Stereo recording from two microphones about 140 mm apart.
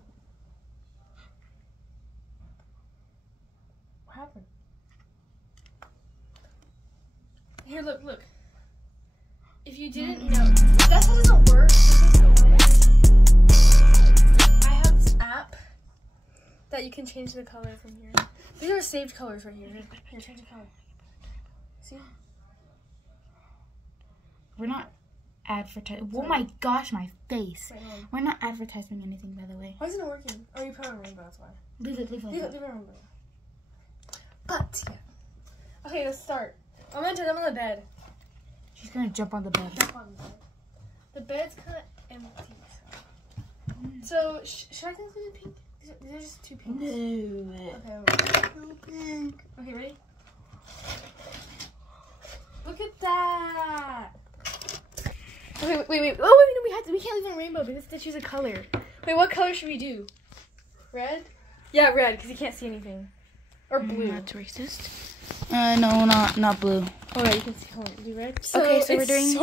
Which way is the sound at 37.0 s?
20° left (ahead or behind).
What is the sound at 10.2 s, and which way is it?
Speech, centre (ahead or behind).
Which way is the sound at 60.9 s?
50° left (ahead or behind).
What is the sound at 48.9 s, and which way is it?
A woman's voice, 5° left (ahead or behind).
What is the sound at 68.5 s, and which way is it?
Speech, centre (ahead or behind).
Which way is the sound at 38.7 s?
10° right (ahead or behind).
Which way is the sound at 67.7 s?
20° left (ahead or behind).